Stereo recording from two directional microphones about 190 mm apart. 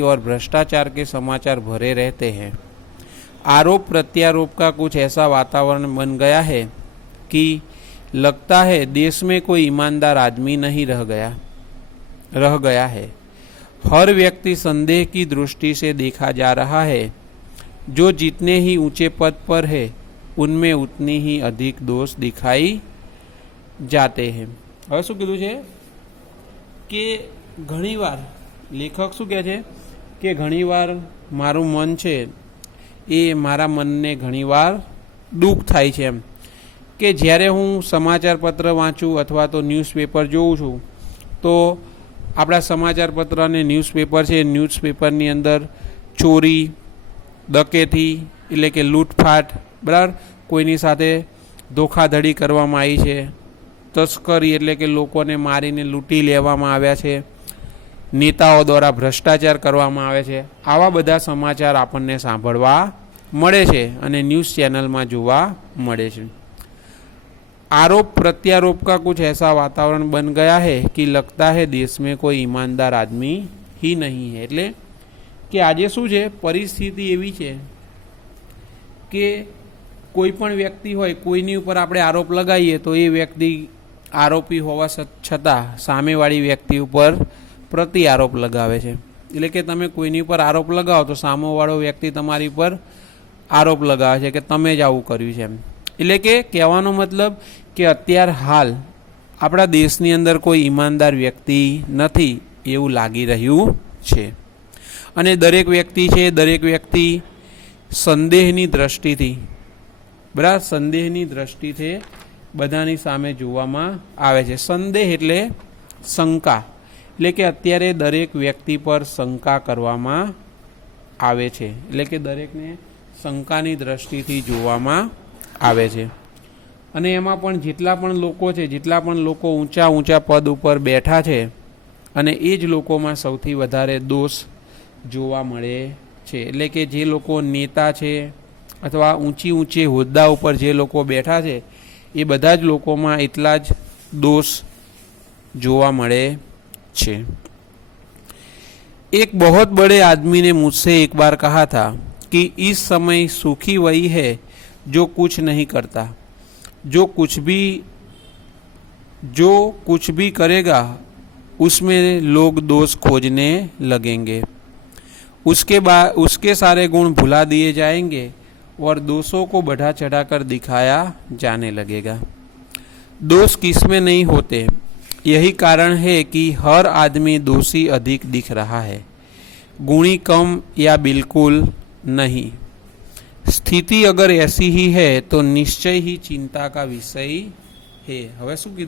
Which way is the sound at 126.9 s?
45° left (ahead or behind).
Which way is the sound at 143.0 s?
50° left (ahead or behind).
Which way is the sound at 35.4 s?
55° left (ahead or behind).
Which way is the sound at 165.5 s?
55° left (ahead or behind).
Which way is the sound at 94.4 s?
50° left (ahead or behind).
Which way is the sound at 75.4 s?
35° left (ahead or behind).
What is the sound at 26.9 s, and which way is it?
A man's voice, 35° left (ahead or behind).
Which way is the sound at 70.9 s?
50° left (ahead or behind).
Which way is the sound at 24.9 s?
35° left (ahead or behind).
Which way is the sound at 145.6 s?
55° left (ahead or behind).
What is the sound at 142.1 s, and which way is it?
A man's voice, 45° left (ahead or behind).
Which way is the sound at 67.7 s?
50° left (ahead or behind).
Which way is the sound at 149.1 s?
55° left (ahead or behind).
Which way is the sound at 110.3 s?
55° left (ahead or behind).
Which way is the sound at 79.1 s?
50° left (ahead or behind).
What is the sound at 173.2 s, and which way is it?
A man's voice, 55° left (ahead or behind).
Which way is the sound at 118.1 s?
40° left (ahead or behind).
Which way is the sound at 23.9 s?
45° left (ahead or behind).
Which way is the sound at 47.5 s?
50° left (ahead or behind).